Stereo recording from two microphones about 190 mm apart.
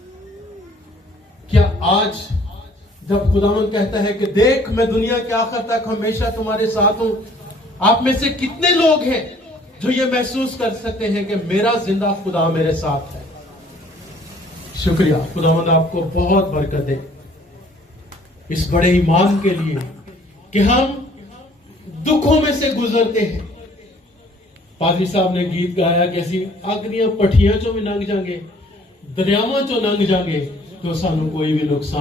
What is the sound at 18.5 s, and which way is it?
A man's voice, 45° left (ahead or behind).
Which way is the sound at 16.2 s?
45° left (ahead or behind).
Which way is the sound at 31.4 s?
30° left (ahead or behind).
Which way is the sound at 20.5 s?
40° left (ahead or behind).